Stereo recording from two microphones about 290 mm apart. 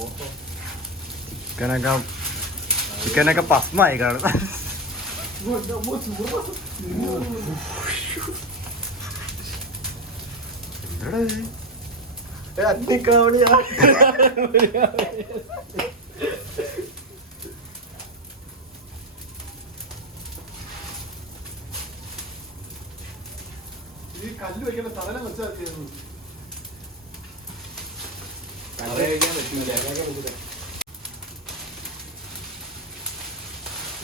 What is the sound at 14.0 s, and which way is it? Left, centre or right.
Speech, right.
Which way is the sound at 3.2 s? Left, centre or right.
Centre.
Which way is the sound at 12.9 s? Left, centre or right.
Centre.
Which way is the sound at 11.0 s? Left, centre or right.
Centre.